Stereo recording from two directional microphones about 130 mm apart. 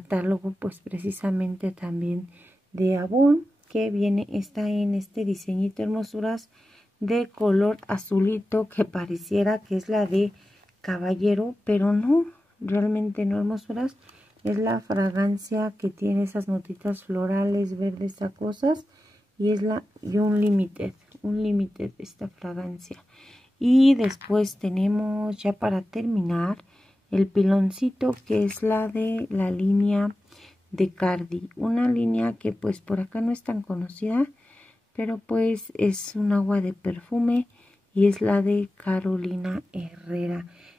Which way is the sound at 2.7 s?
20° right (ahead or behind).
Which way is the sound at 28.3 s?
10° left (ahead or behind).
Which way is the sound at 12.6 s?
15° left (ahead or behind).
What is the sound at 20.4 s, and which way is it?
Speech, 10° right (ahead or behind).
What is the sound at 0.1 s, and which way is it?
A woman's voice, 10° right (ahead or behind).